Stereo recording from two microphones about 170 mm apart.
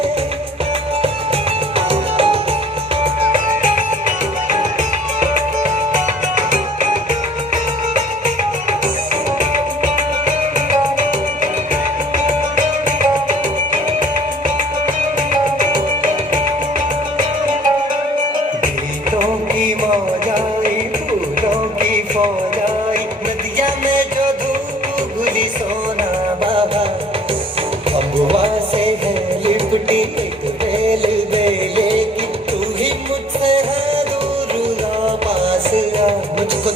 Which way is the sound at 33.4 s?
30° right (ahead or behind).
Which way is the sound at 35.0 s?
30° right (ahead or behind).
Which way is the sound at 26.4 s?
30° right (ahead or behind).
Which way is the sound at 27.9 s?
35° right (ahead or behind).